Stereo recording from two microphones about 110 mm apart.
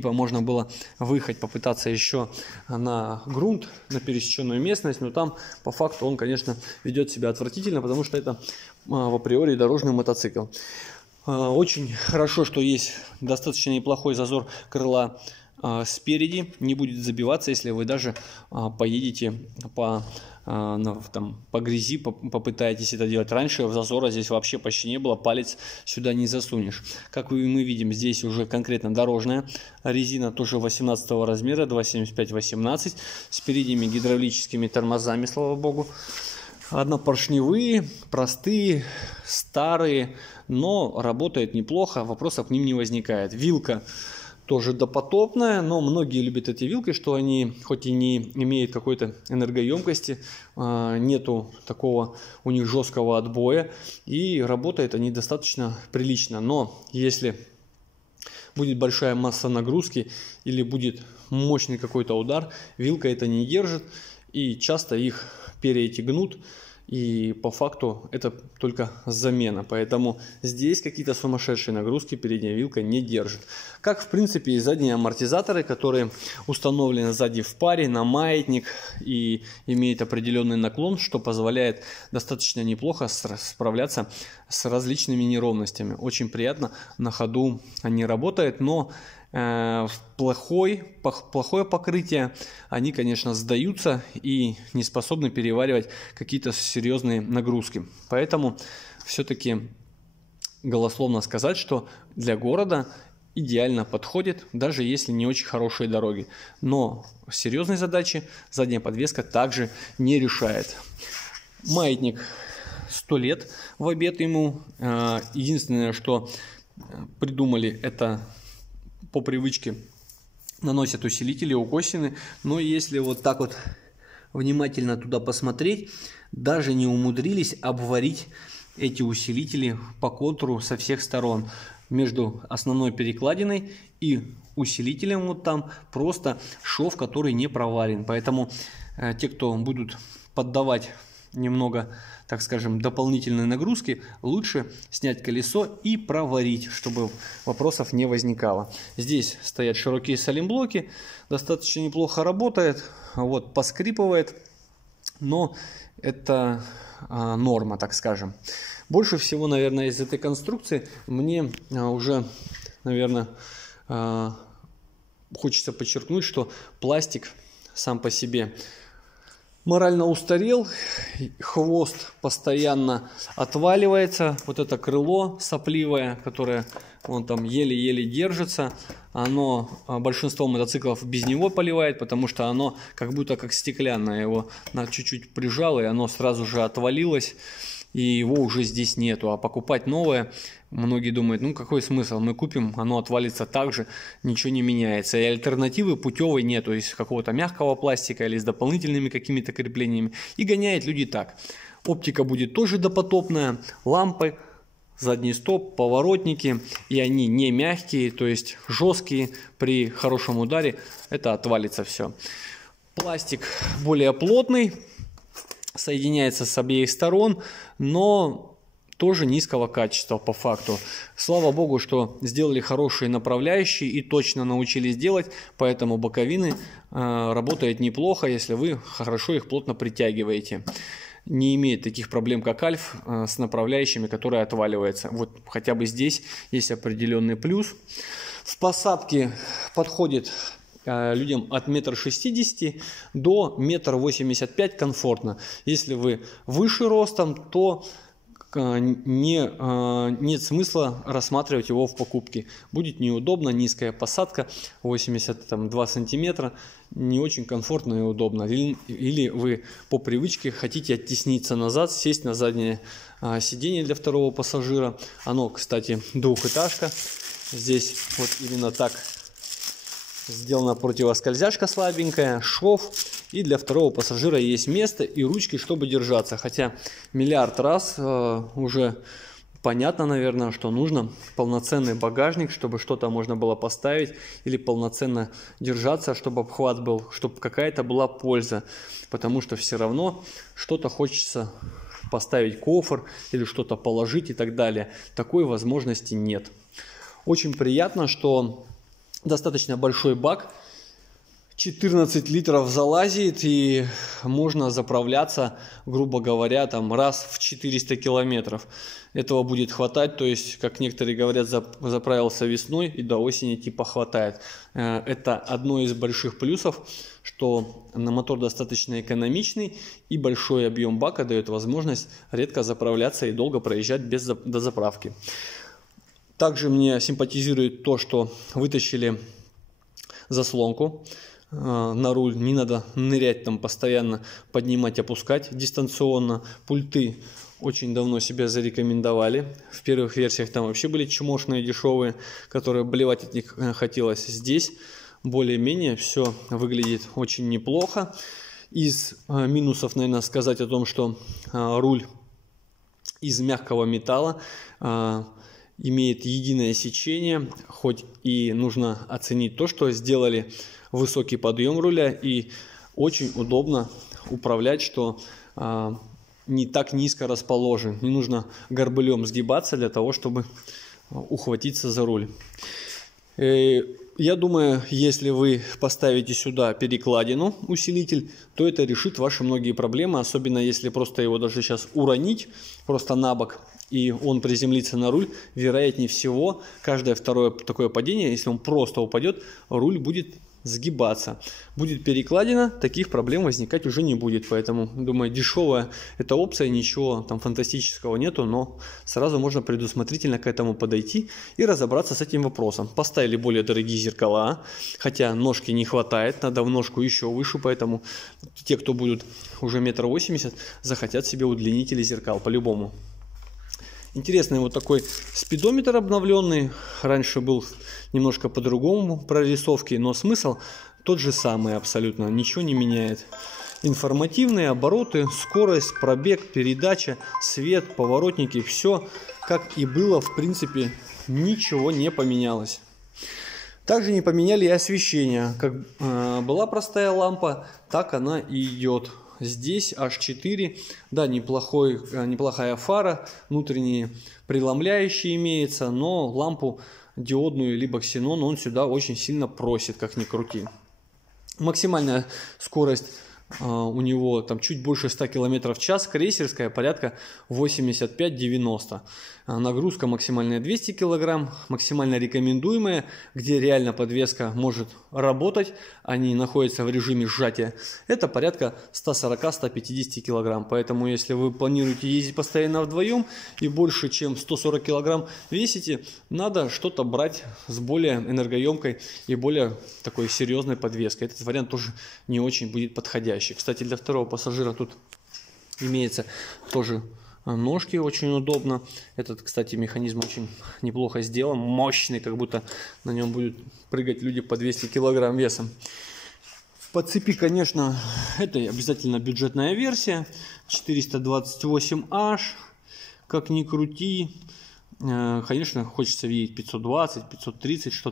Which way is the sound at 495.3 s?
Centre (ahead or behind).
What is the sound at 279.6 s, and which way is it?
Speech, 10° right (ahead or behind).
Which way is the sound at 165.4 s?
5° left (ahead or behind).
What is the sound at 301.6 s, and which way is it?
A man's voice, 10° left (ahead or behind).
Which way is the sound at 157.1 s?
20° right (ahead or behind).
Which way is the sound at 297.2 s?
10° left (ahead or behind).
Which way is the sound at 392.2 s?
5° left (ahead or behind).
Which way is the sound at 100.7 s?
5° right (ahead or behind).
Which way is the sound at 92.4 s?
Centre (ahead or behind).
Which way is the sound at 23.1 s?
5° left (ahead or behind).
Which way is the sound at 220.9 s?
5° right (ahead or behind).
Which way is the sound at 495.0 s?
15° right (ahead or behind).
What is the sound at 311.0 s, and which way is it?
A man's voice, 20° left (ahead or behind).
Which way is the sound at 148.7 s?
10° right (ahead or behind).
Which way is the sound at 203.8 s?
25° right (ahead or behind).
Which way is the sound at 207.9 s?
5° left (ahead or behind).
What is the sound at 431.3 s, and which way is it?
Speech, 15° right (ahead or behind).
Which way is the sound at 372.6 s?
Centre (ahead or behind).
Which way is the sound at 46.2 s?
10° left (ahead or behind).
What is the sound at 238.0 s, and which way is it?
Speech, centre (ahead or behind).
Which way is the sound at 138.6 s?
15° right (ahead or behind).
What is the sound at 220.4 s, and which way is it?
Speech, 20° left (ahead or behind).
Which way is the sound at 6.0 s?
15° right (ahead or behind).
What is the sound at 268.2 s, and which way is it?
Speech, 10° left (ahead or behind).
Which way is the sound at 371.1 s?
5° left (ahead or behind).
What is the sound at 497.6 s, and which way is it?
Speech, 30° left (ahead or behind).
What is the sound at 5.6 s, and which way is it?
Speech, 30° right (ahead or behind).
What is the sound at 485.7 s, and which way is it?
Speech, 10° right (ahead or behind).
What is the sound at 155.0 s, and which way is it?
Speech, 40° right (ahead or behind).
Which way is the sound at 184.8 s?
Centre (ahead or behind).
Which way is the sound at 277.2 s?
Centre (ahead or behind).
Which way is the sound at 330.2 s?
10° left (ahead or behind).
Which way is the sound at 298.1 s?
Centre (ahead or behind).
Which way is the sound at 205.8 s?
5° left (ahead or behind).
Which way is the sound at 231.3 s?
10° right (ahead or behind).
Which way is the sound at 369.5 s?
20° left (ahead or behind).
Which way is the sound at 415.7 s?
10° left (ahead or behind).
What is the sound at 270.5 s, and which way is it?
Speech, centre (ahead or behind).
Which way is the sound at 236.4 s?
15° right (ahead or behind).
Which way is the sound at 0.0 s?
5° right (ahead or behind).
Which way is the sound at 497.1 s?
10° left (ahead or behind).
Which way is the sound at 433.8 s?
10° right (ahead or behind).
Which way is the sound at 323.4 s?
15° left (ahead or behind).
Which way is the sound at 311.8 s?
Centre (ahead or behind).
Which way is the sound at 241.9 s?
10° left (ahead or behind).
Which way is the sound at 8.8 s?
15° left (ahead or behind).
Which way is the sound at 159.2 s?
5° right (ahead or behind).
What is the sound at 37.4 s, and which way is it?
Speech, centre (ahead or behind).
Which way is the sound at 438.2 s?
15° right (ahead or behind).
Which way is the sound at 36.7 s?
10° left (ahead or behind).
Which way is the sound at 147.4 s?
45° right (ahead or behind).